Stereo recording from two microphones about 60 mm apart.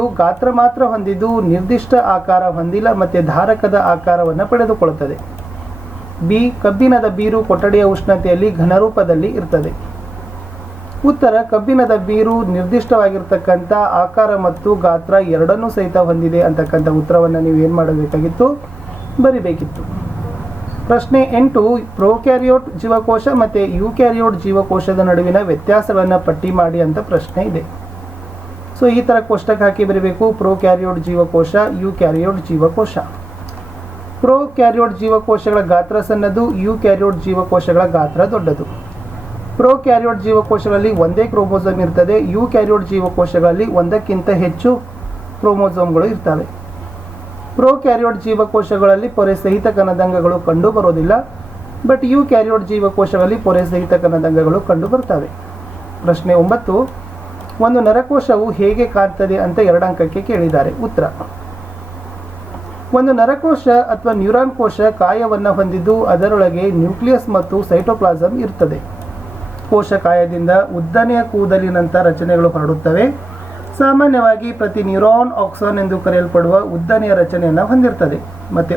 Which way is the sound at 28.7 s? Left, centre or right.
Left.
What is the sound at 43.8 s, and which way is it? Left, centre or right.
Speech, centre.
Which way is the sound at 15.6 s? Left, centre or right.
Centre.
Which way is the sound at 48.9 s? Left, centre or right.
Centre.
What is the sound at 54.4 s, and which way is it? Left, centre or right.
Speech, centre.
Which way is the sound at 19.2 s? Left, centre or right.
Centre.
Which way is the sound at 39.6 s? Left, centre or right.
Centre.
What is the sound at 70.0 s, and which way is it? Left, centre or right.
Speech, left.